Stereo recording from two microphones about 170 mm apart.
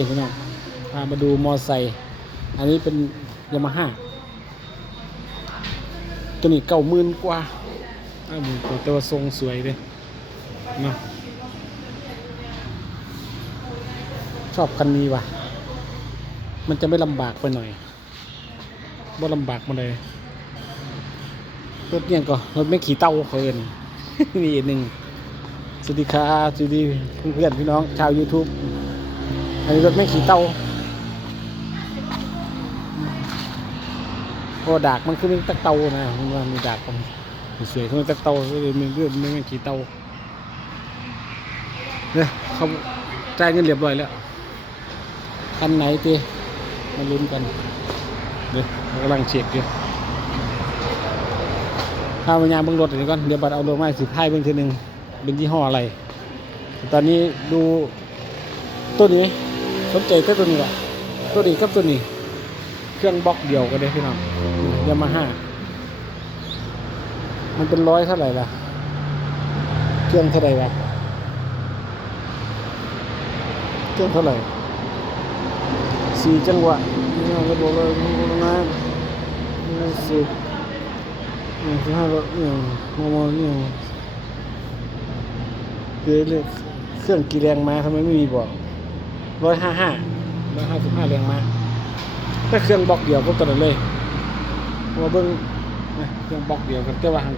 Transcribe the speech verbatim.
พี่น้องพามาดูมอไซค์อันนี้เป็นยามาฮ่าตัวนี้เก้าหมื่นกว่าอ้าวมือตัวทรงสวยเลยเนาะชอบคันนี้ว่ะมันจะไม่ลำบากไปหน่อยบ่ลำบากมาเลยรถเนี่ยก็รถไม่ขี่เต้าเขินมีหนึ่งสวัสดีครับสวัสดีเพื่อนพี่น้องชาว YouTube อันนี้รถไม่ขี่เต้าโอ้ดากมันคือเป็นตักเต้านะมันว่ามีดากมันสวยคือตักเต้าเลยมีเรื่องไม่ไม่ขี่เต้าเนี่ยเขาจ่ายเงินเรียบร้อยแล้วคันไหนตีมาลุ้นกันเดี๋ยวกำลังเช็คอยู่พาไปยางเบิ้งรถเดี๋ยวก่อนเดี๋ยวบัดเอาลงมาสิท้ายเบิ้งทีหนึ่งเป็นยี่ห้ออะไรตอนนี้ดูตัวนี้สนใจแค่ตัวนี้แหละตัวนี้กับตัวนี้เครื่องบล็อกเดียวกันเลยพี่น้องยามาฮ่ามันเป็นร้อยเท่าไหร่ล่ะเครื่องเท่าไหร่ล่ะเครื่องเท่าไหร่สี่จังหวะนี่เราบอกเลยนะนี่สิบนี่สิบห้ารถนี่มอมอนี่เรื่องเครื่องกี่แรงม้าทำไมไม่มีบอกร้อยห้าห้าร้อยห้าสิบห้าแรงม้าถ้าเครื่องบล็อกเดียวก็ตัวนั้นเลยมาเบิ้งเครื่องบล็อกเดียวกันแต่ว่า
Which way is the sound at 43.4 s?
10° left (ahead or behind).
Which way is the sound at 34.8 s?
15° left (ahead or behind).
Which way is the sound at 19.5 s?
10° left (ahead or behind).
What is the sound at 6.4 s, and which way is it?
Speech, 30° left (ahead or behind).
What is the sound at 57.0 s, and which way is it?
Speech, 15° left (ahead or behind).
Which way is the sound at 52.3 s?
25° left (ahead or behind).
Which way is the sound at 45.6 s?
30° left (ahead or behind).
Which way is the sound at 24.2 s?
10° left (ahead or behind).